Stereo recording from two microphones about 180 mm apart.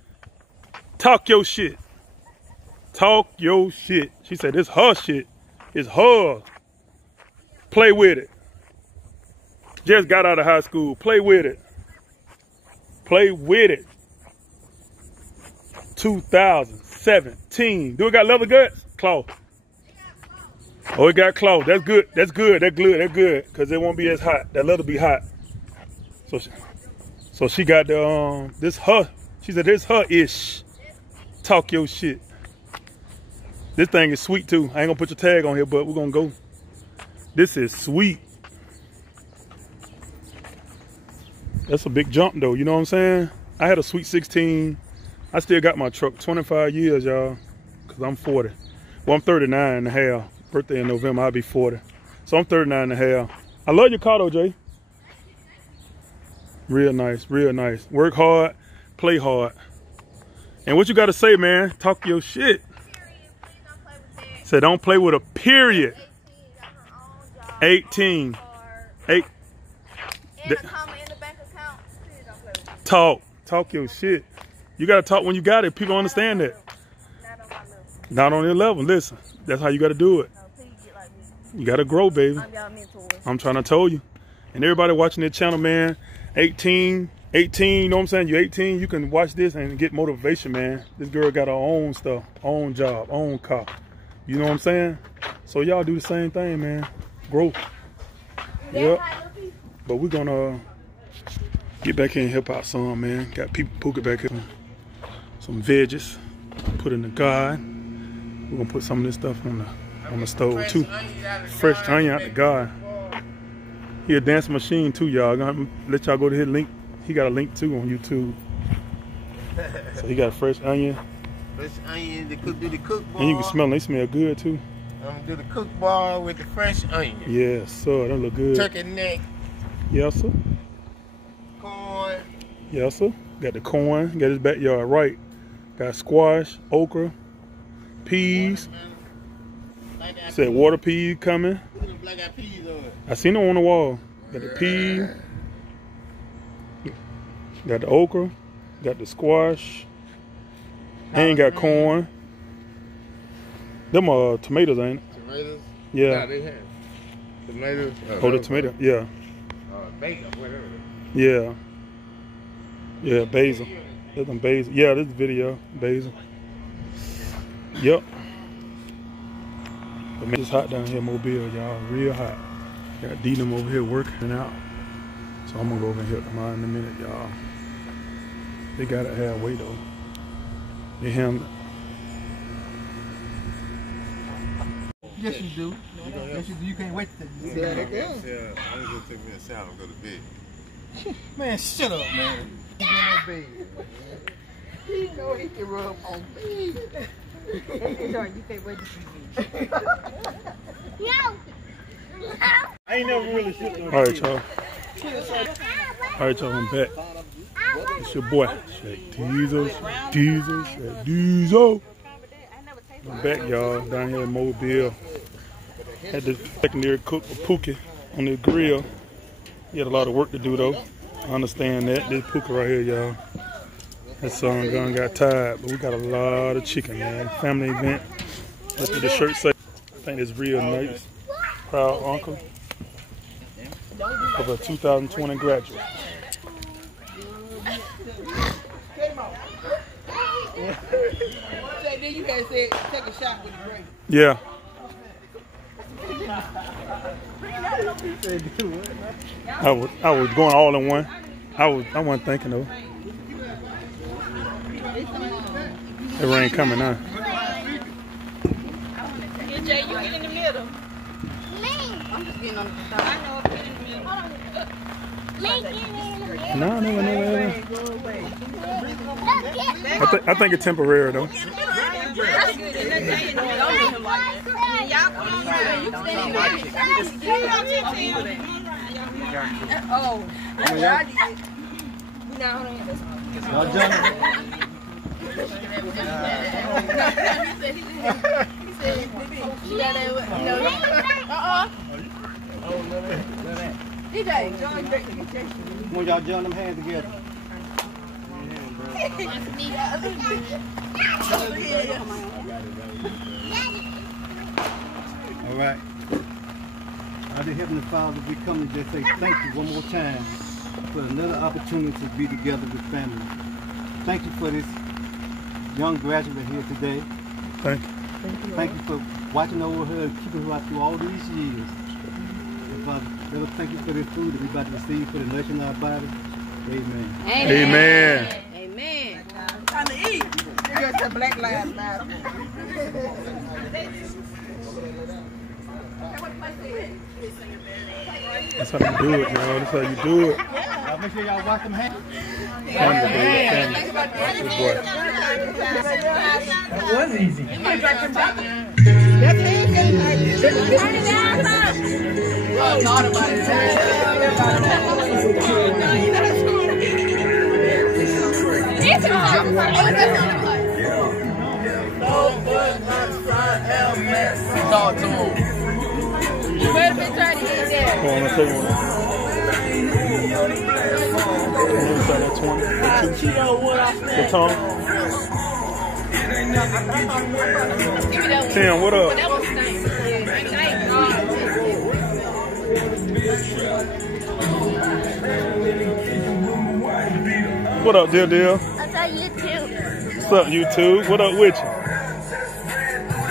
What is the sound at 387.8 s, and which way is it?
Speech, 5° right (ahead or behind).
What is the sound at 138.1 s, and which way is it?
Speech, 5° right (ahead or behind).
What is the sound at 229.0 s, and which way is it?
Speech, centre (ahead or behind).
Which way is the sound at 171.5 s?
10° right (ahead or behind).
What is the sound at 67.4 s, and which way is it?
Speech, centre (ahead or behind).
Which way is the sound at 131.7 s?
Centre (ahead or behind).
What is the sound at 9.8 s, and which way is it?
Speech, 10° right (ahead or behind).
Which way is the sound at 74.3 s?
Centre (ahead or behind).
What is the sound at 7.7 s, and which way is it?
Speech, 5° right (ahead or behind).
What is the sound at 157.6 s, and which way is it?
Speech, 60° left (ahead or behind).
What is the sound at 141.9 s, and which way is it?
A man's voice, 50° left (ahead or behind).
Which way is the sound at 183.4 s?
60° left (ahead or behind).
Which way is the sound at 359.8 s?
50° right (ahead or behind).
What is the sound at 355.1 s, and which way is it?
Music, 50° right (ahead or behind).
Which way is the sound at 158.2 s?
Centre (ahead or behind).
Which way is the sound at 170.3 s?
5° right (ahead or behind).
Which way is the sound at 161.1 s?
Centre (ahead or behind).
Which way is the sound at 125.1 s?
10° right (ahead or behind).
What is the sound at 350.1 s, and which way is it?
Music, 60° right (ahead or behind).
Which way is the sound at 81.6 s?
5° right (ahead or behind).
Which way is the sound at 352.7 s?
25° right (ahead or behind).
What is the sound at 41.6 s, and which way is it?
Speech, 5° left (ahead or behind).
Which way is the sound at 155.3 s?
55° left (ahead or behind).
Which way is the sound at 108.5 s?
15° left (ahead or behind).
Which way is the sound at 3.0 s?
5° right (ahead or behind).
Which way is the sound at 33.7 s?
5° right (ahead or behind).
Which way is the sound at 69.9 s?
Centre (ahead or behind).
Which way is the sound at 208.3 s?
10° right (ahead or behind).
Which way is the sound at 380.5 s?
60° left (ahead or behind).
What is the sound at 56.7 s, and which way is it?
Speech, 5° right (ahead or behind).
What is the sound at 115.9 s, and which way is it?
Speech, 10° right (ahead or behind).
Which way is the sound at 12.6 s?
5° right (ahead or behind).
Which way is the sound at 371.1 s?
25° left (ahead or behind).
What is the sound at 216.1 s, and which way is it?
Speech, 5° right (ahead or behind).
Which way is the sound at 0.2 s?
Centre (ahead or behind).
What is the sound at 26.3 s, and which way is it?
Speech, 10° right (ahead or behind).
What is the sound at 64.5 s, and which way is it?
Speech, centre (ahead or behind).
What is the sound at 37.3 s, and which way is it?
Speech, 10° right (ahead or behind).